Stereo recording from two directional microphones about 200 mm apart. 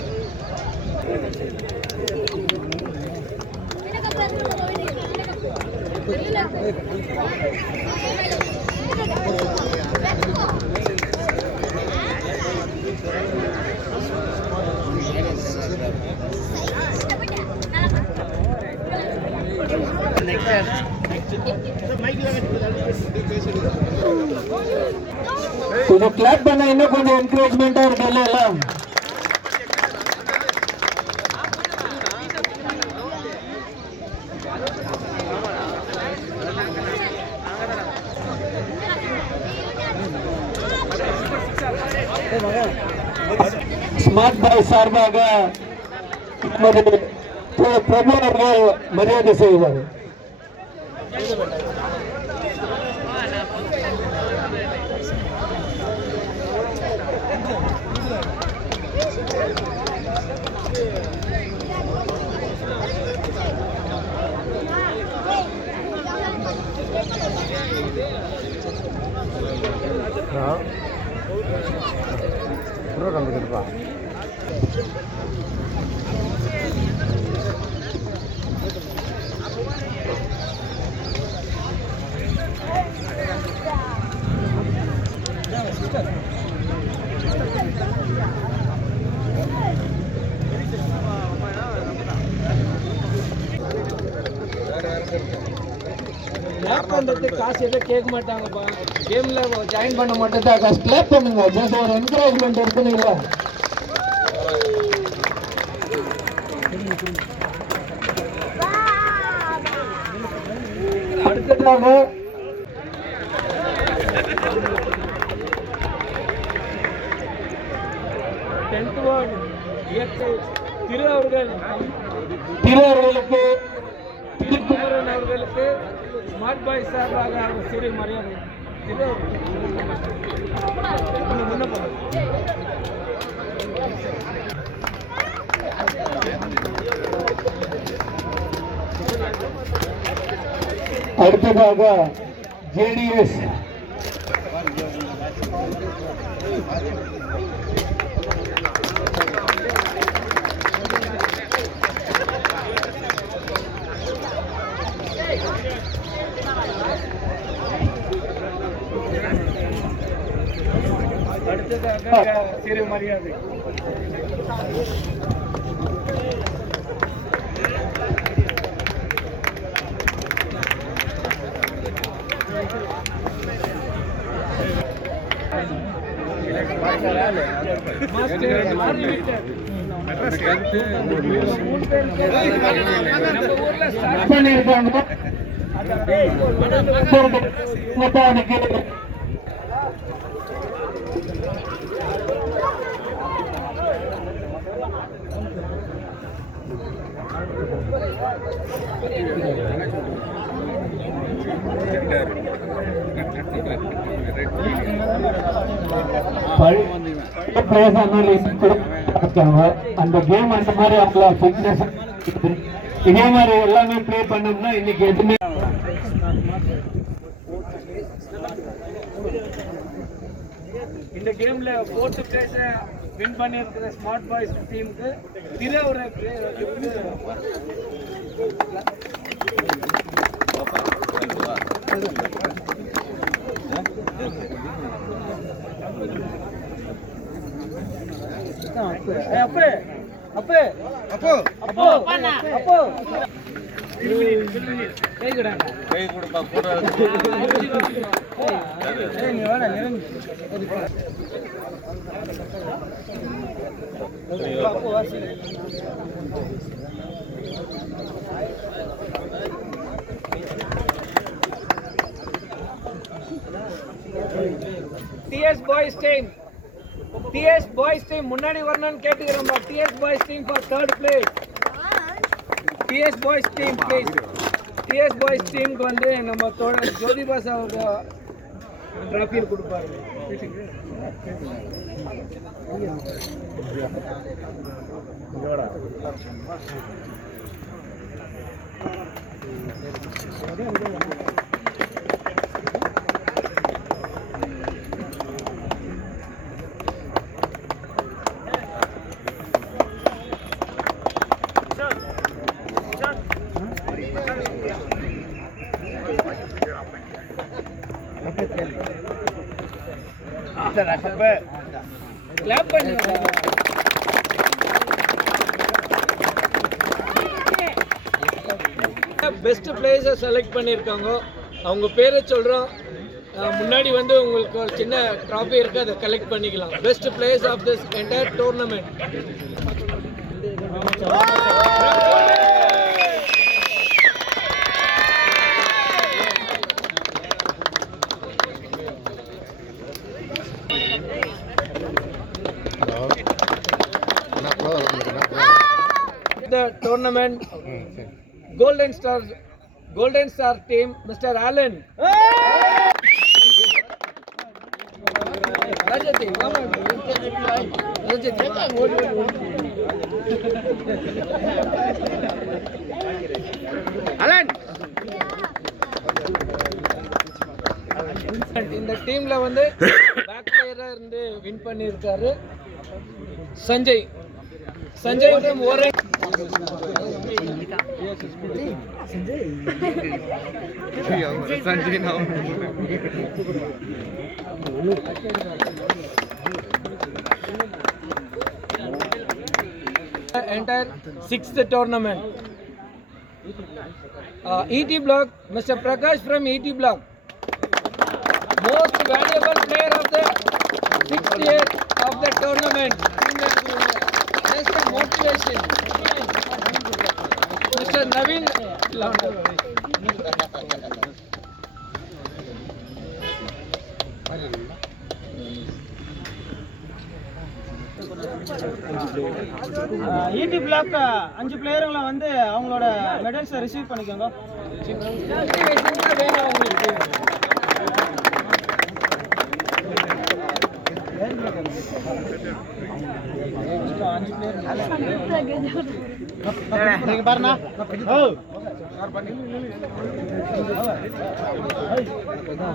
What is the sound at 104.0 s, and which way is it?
Run, 25° right (ahead or behind).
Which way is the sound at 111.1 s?
15° right (ahead or behind).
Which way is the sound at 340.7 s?
30° left (ahead or behind).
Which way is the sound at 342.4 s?
35° right (ahead or behind).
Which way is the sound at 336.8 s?
35° right (ahead or behind).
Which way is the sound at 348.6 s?
40° left (ahead or behind).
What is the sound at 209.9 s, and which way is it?
Speech, 15° right (ahead or behind).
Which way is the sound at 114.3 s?
20° right (ahead or behind).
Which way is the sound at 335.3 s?
60° left (ahead or behind).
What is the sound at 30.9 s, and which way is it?
Clapping, 25° right (ahead or behind).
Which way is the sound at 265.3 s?
35° left (ahead or behind).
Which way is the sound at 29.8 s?
25° right (ahead or behind).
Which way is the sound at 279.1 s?
50° left (ahead or behind).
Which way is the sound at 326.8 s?
15° left (ahead or behind).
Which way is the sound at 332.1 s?
35° right (ahead or behind).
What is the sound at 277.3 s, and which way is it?
A man's voice, 45° left (ahead or behind).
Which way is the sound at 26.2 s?
25° right (ahead or behind).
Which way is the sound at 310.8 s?
60° left (ahead or behind).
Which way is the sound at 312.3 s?
45° left (ahead or behind).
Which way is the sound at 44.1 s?
30° right (ahead or behind).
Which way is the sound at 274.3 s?
25° right (ahead or behind).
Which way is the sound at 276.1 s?
40° left (ahead or behind).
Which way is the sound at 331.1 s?
20° right (ahead or behind).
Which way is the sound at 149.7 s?
10° right (ahead or behind).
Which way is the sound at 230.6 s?
35° right (ahead or behind).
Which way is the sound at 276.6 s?
65° left (ahead or behind).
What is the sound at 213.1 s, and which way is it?
Speech, 10° right (ahead or behind).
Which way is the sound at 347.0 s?
45° left (ahead or behind).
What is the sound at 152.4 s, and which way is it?
Run, 10° right (ahead or behind).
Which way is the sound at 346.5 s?
40° left (ahead or behind).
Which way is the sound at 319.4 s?
15° left (ahead or behind).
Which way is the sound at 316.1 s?
40° left (ahead or behind).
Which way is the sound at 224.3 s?
60° left (ahead or behind).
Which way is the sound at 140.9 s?
20° right (ahead or behind).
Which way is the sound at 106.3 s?
35° right (ahead or behind).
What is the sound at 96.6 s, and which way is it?
Speech, 30° left (ahead or behind).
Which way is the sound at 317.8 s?
40° left (ahead or behind).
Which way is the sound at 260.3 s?
25° right (ahead or behind).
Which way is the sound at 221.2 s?
65° left (ahead or behind).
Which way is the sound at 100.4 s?
25° right (ahead or behind).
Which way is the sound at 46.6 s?
30° right (ahead or behind).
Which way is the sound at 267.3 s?
40° left (ahead or behind).